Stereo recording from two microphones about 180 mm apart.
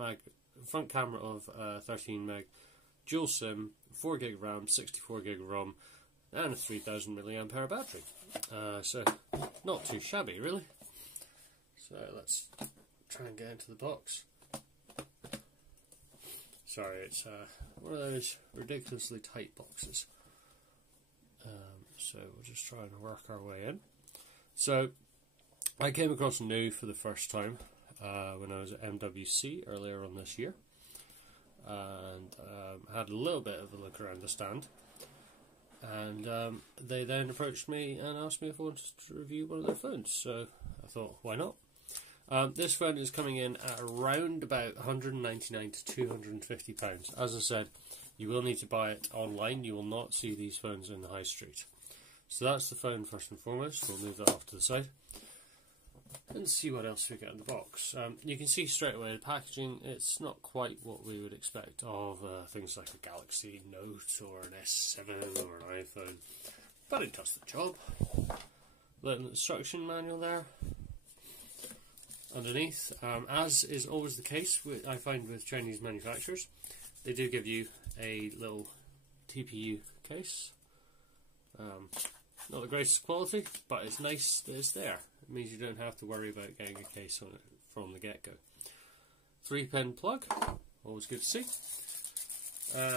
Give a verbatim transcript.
mag, front camera of uh, thirteen meg, dual SIM, four gig RAM, sixty-four gig ROM, and a three thousand milliamp hour battery. Uh, so not too shabby, really. So let's try and get into the box. Sorry, it's uh, one of those ridiculously tight boxes. Um, so we'll just try and work our way in. So I came across N U for the first time uh, when I was at M W C earlier on this year, and um, had a little bit of a look around the stand. And um, they then approached me and asked me if I wanted to review one of their phones. So I thought, why not? Um, this phone is coming in at around about one hundred ninety-nine to two hundred and fifty pounds. As I said, you will need to buy it online. You will not see these phones in the high street. So that's the phone first and foremost. We'll move that off to the side and see what else we get in the box. Um, you can see straight away the packaging. It's not quite what we would expect of uh, things like a Galaxy Note or an S seven or an iPhone, but it does the job. Little instruction manual there underneath. Um, as is always the case, with, I find with Chinese manufacturers, they do give you a little T P U case. Um, not the greatest quality, but it's nice that it's there. It means you don't have to worry about getting a case on it from the get-go. Three pin plug, always good to see. Uh,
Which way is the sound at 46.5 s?
40° right (ahead or behind).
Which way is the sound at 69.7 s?
40° right (ahead or behind).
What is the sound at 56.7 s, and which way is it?
Speech, 55° right (ahead or behind).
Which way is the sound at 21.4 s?
45° right (ahead or behind).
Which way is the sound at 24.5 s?
40° right (ahead or behind).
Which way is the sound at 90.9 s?
45° right (ahead or behind).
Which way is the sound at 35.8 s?
40° right (ahead or behind).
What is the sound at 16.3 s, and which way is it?
Speech, 50° right (ahead or behind).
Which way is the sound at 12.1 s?
50° right (ahead or behind).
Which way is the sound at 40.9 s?
45° right (ahead or behind).